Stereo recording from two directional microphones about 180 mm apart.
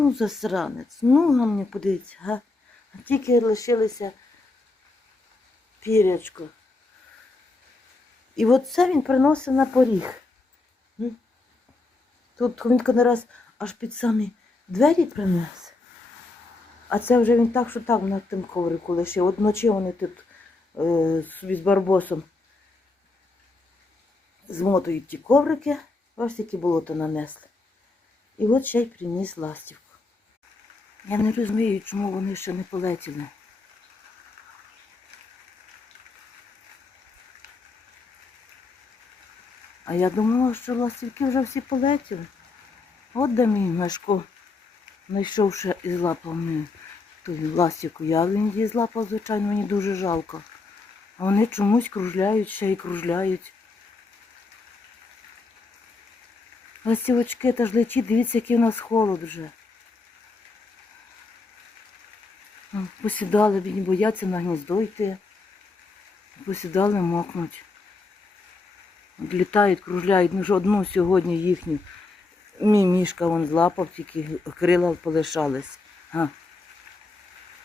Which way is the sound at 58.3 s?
10° left (ahead or behind).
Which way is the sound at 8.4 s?
Centre (ahead or behind).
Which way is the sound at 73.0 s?
Centre (ahead or behind).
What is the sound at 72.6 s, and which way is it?
Speech, 20° right (ahead or behind).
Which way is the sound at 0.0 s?
Centre (ahead or behind).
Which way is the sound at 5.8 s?
15° left (ahead or behind).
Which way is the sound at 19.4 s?
15° left (ahead or behind).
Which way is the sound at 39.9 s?
15° left (ahead or behind).